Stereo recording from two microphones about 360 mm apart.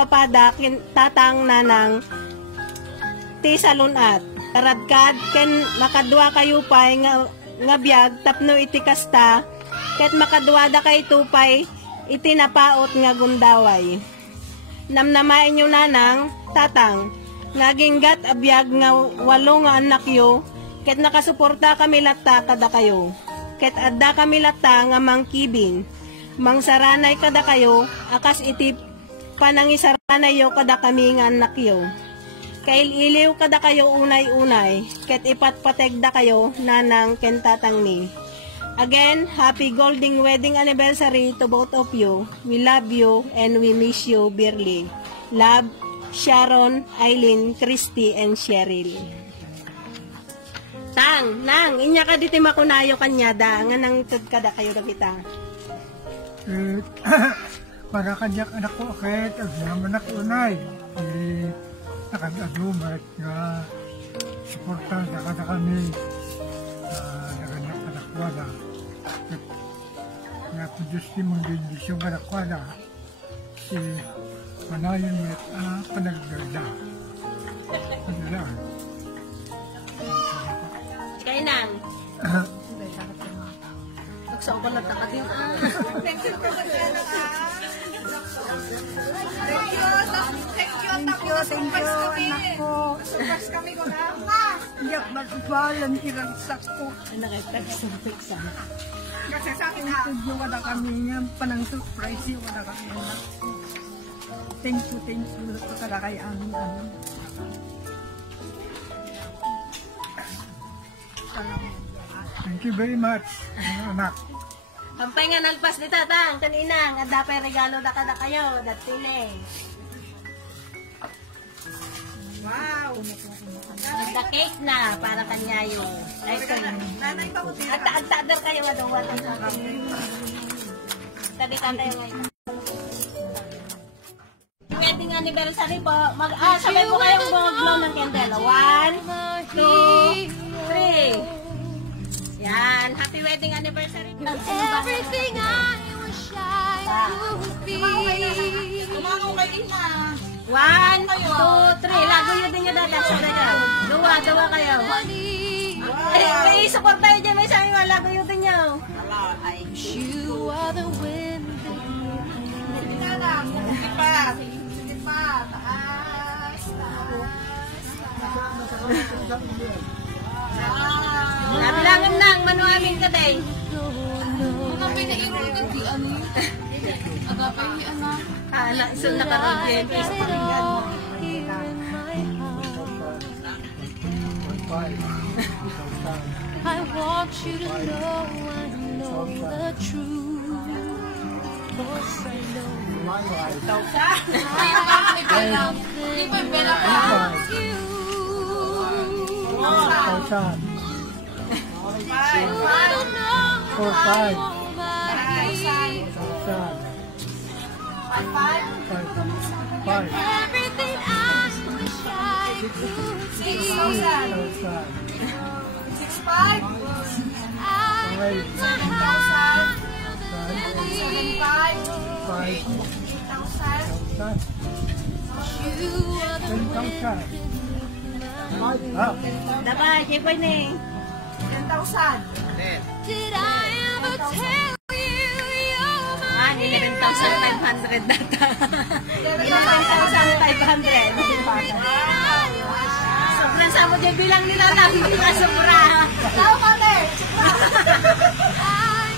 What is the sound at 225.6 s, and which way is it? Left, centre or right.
Music, centre.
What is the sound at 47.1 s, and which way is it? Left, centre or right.
Speech, left.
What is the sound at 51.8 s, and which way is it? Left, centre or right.
A woman's voice, left.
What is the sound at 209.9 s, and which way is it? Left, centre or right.
Music, centre.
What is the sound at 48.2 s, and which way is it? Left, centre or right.
A woman's voice, left.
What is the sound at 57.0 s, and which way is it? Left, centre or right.
Speech, centre.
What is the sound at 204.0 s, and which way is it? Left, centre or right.
Music, centre.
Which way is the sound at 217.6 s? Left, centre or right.
Centre.